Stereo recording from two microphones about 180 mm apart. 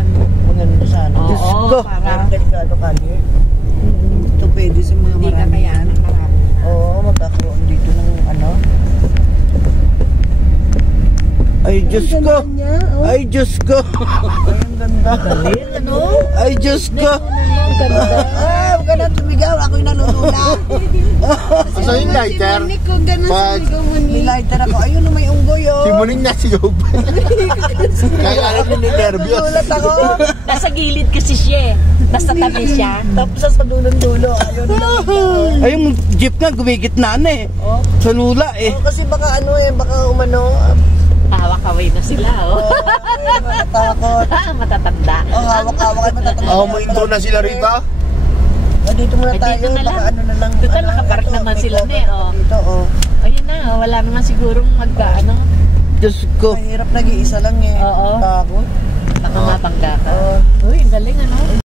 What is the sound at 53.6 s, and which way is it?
Speech, 35° left (ahead or behind).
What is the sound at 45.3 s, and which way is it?
Music, 25° left (ahead or behind).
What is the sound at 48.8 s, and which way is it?
Speech, 30° left (ahead or behind).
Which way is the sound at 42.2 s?
30° left (ahead or behind).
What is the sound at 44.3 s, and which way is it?
Vehicle, 35° left (ahead or behind).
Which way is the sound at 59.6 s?
45° left (ahead or behind).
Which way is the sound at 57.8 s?
45° left (ahead or behind).